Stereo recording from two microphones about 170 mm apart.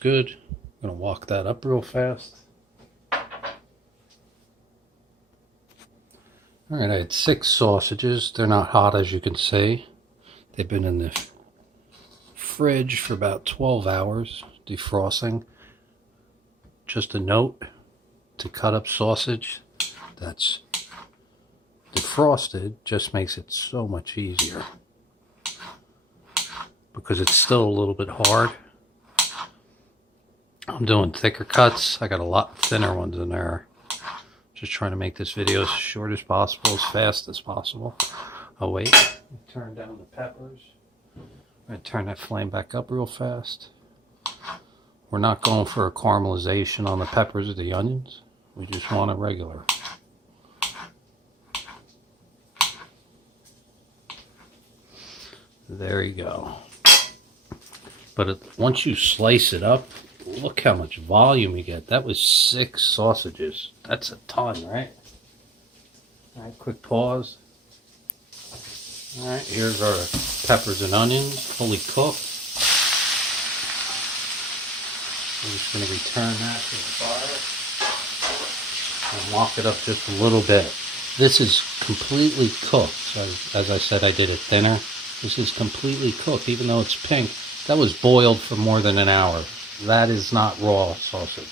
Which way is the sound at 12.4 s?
55° right (ahead or behind).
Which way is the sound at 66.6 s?
5° left (ahead or behind).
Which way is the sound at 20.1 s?
25° left (ahead or behind).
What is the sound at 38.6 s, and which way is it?
Speech, centre (ahead or behind).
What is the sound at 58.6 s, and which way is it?
Speech, 30° right (ahead or behind).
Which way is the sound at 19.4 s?
15° left (ahead or behind).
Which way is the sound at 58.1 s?
Centre (ahead or behind).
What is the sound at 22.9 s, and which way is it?
Speech, 25° left (ahead or behind).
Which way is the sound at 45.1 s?
25° right (ahead or behind).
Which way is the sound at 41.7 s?
5° right (ahead or behind).